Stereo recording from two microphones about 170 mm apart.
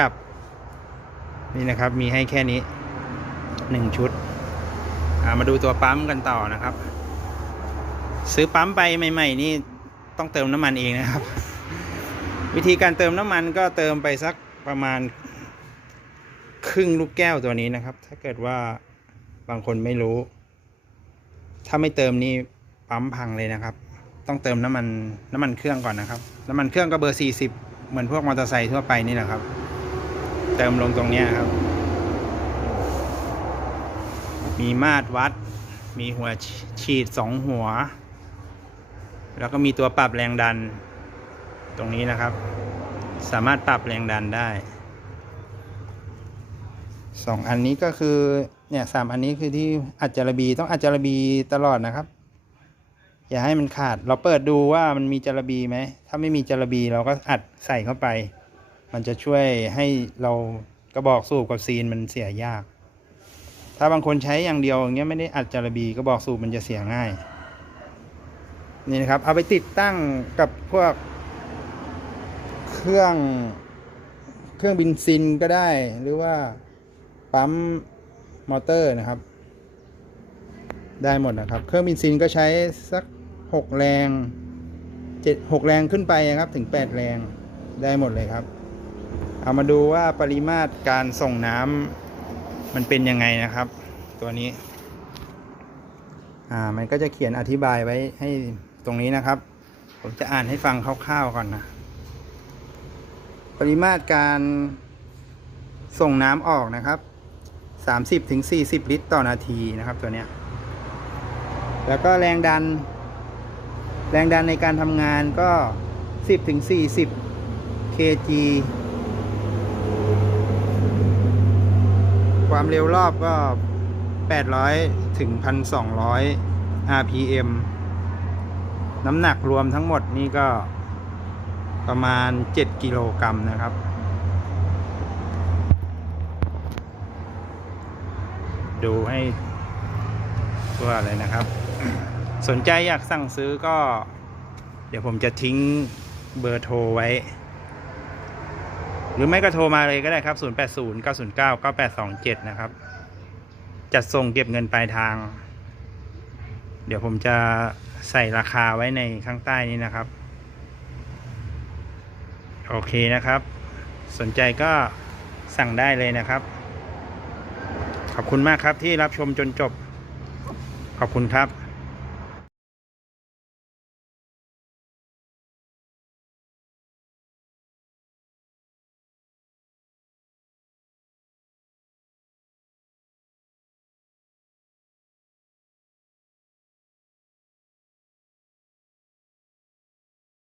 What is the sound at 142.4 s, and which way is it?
Speech, 10° left (ahead or behind).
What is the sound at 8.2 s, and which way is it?
Speech, 5° left (ahead or behind).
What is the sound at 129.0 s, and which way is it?
Speech, 5° left (ahead or behind).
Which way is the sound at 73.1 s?
35° left (ahead or behind).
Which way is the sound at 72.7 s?
20° left (ahead or behind).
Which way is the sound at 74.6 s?
30° left (ahead or behind).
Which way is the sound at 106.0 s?
15° right (ahead or behind).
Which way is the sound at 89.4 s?
20° left (ahead or behind).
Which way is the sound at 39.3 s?
5° left (ahead or behind).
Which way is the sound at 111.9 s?
20° left (ahead or behind).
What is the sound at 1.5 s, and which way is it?
Speech, centre (ahead or behind).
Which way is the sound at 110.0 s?
10° left (ahead or behind).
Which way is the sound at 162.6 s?
10° left (ahead or behind).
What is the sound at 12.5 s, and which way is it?
Speech, centre (ahead or behind).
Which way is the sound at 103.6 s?
25° right (ahead or behind).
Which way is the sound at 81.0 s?
25° left (ahead or behind).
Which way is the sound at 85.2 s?
30° left (ahead or behind).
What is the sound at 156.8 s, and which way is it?
Speech, 10° left (ahead or behind).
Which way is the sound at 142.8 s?
10° left (ahead or behind).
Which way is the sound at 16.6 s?
Centre (ahead or behind).